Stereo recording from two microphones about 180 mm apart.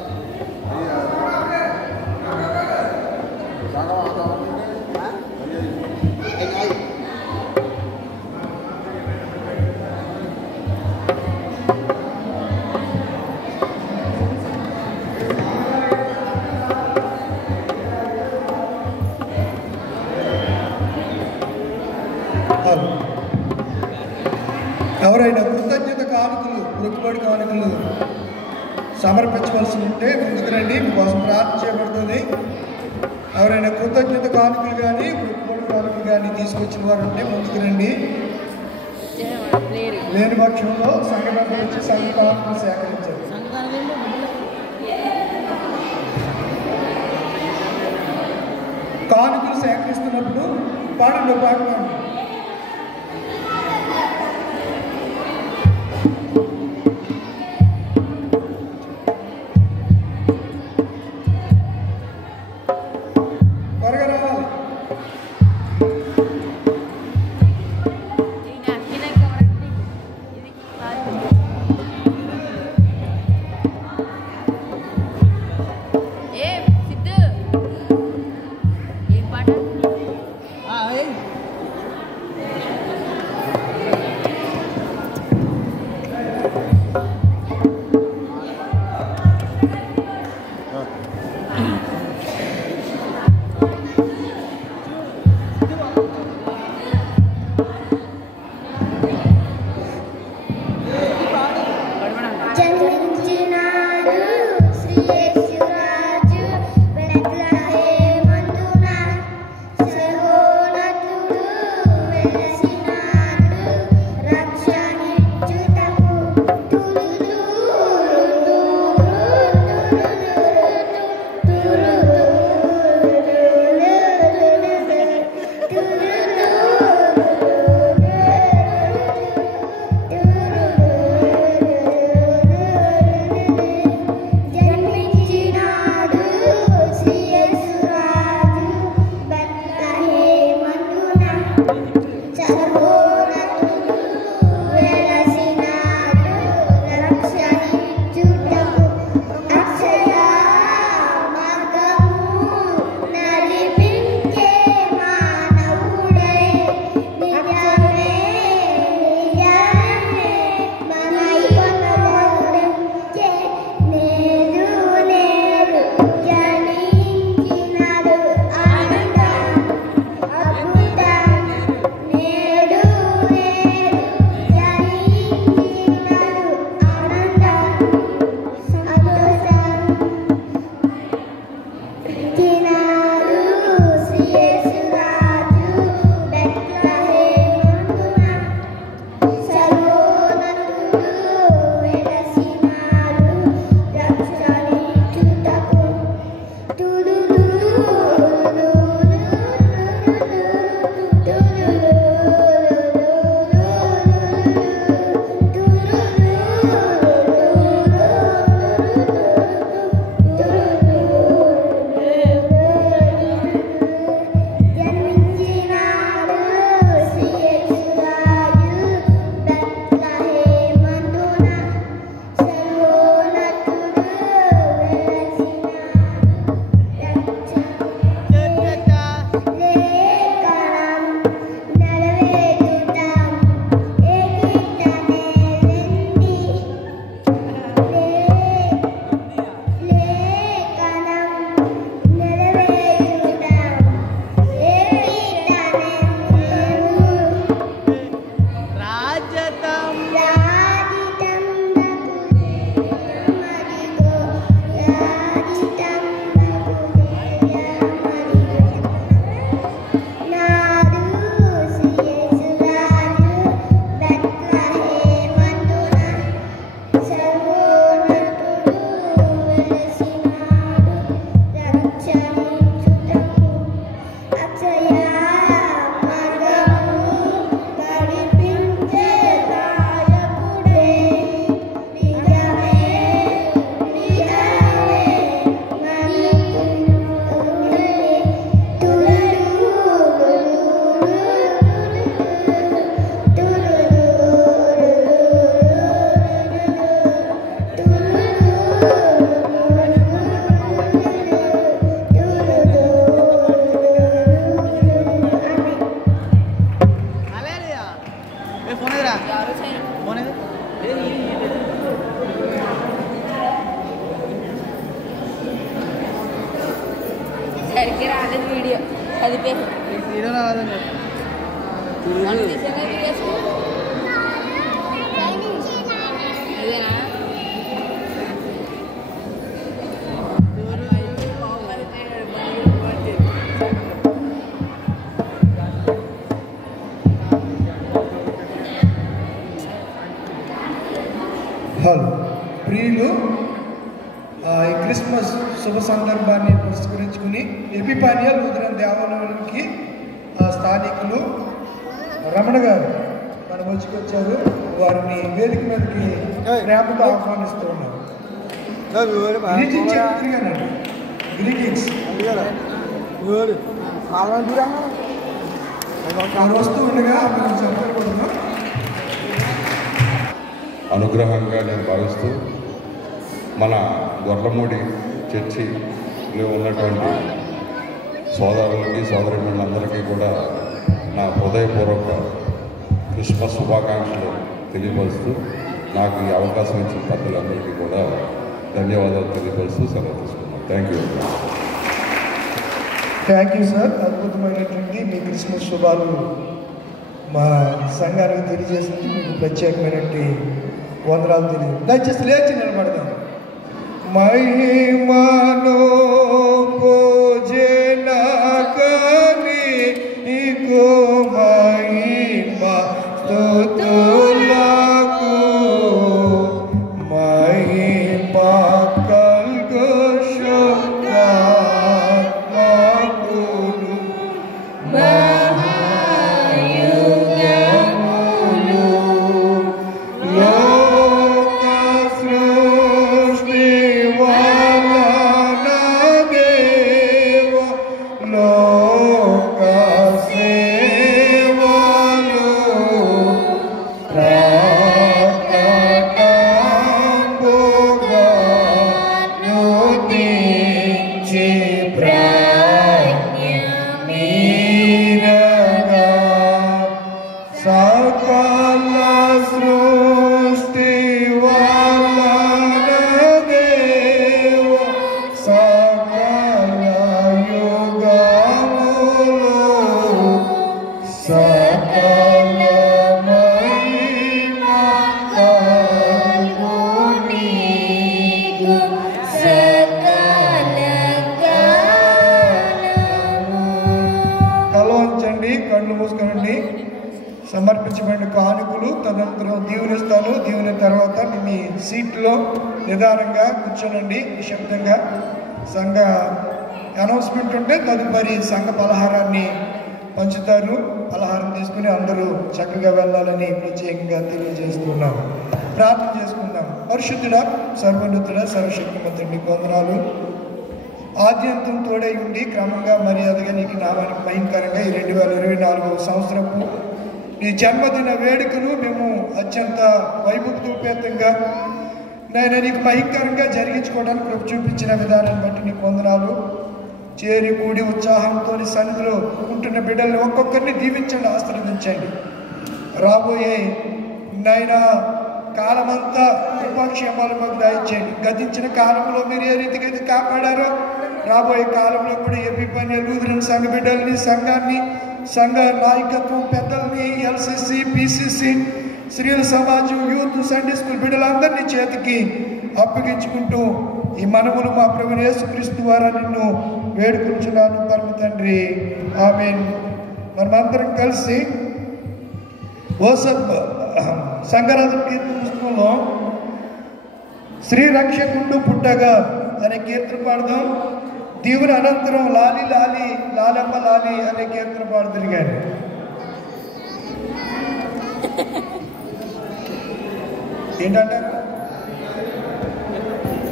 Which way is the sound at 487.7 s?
50° right (ahead or behind).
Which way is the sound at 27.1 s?
65° right (ahead or behind).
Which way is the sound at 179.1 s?
60° right (ahead or behind).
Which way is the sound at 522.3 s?
50° right (ahead or behind).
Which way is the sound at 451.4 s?
50° right (ahead or behind).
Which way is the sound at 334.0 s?
10° right (ahead or behind).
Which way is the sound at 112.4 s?
60° right (ahead or behind).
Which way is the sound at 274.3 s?
65° right (ahead or behind).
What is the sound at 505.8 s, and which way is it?
A man's voice, 50° right (ahead or behind).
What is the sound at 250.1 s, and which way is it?
Music, 60° right (ahead or behind).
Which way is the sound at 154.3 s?
60° right (ahead or behind).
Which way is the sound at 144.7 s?
65° right (ahead or behind).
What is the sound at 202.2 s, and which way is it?
Music, 60° right (ahead or behind).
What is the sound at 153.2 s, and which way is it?
Child singing, 60° right (ahead or behind).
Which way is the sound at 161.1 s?
60° right (ahead or behind).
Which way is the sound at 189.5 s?
60° right (ahead or behind).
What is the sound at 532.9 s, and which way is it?
A man's voice, 50° right (ahead or behind).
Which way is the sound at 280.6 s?
60° right (ahead or behind).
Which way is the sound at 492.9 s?
50° right (ahead or behind).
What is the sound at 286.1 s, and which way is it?
Heart sounds, 60° right (ahead or behind).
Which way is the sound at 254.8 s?
60° right (ahead or behind).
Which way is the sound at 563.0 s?
50° right (ahead or behind).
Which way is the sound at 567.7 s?
45° right (ahead or behind).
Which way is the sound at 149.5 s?
65° right (ahead or behind).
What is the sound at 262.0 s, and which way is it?
Music, 60° right (ahead or behind).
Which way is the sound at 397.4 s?
50° right (ahead or behind).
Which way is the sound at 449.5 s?
50° right (ahead or behind).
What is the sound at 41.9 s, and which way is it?
Speech, 15° right (ahead or behind).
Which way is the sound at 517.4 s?
50° right (ahead or behind).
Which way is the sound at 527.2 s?
50° right (ahead or behind).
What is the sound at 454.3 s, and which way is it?
Chant, 50° right (ahead or behind).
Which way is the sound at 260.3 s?
65° right (ahead or behind).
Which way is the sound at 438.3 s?
50° right (ahead or behind).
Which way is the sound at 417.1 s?
50° right (ahead or behind).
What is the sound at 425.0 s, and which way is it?
Music, 50° right (ahead or behind).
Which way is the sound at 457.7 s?
50° right (ahead or behind).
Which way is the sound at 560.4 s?
50° right (ahead or behind).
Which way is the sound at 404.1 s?
55° right (ahead or behind).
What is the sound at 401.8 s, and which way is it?
A man's voice, 50° right (ahead or behind).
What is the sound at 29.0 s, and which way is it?
A man's voice, 65° right (ahead or behind).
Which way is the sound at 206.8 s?
60° right (ahead or behind).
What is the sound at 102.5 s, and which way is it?
Child singing, 65° right (ahead or behind).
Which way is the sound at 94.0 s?
15° right (ahead or behind).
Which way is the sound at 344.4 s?
65° right (ahead or behind).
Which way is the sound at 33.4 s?
65° right (ahead or behind).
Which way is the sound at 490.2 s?
50° right (ahead or behind).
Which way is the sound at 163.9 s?
60° right (ahead or behind).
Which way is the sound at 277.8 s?
60° right (ahead or behind).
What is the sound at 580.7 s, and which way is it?
A man's voice, 50° right (ahead or behind).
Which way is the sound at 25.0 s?
65° right (ahead or behind).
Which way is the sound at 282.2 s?
65° right (ahead or behind).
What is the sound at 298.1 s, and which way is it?
Music, 60° right (ahead or behind).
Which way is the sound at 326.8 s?
35° right (ahead or behind).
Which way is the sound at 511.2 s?
50° right (ahead or behind).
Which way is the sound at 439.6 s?
50° right (ahead or behind).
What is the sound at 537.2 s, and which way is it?
A man's voice, 50° right (ahead or behind).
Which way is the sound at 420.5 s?
50° right (ahead or behind).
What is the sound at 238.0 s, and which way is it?
Music, 60° right (ahead or behind).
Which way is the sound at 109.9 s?
65° right (ahead or behind).